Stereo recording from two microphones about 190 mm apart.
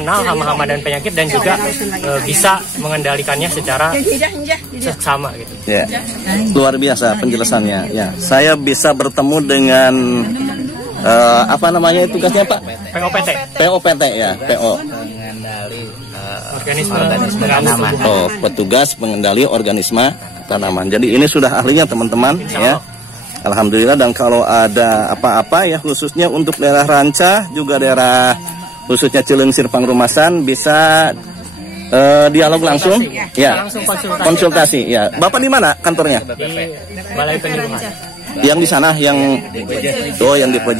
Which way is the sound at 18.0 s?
35° left (ahead or behind).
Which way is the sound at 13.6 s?
25° left (ahead or behind).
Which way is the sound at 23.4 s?
15° right (ahead or behind).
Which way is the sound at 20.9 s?
Centre (ahead or behind).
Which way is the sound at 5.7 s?
15° left (ahead or behind).